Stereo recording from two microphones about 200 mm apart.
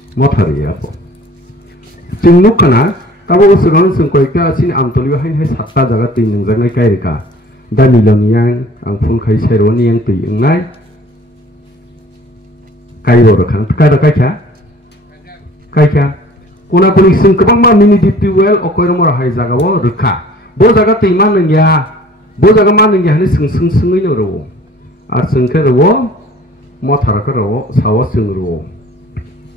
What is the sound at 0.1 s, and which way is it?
A man's voice, 50° left (ahead or behind).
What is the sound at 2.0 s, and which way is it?
A man's voice, 50° left (ahead or behind).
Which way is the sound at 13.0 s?
50° left (ahead or behind).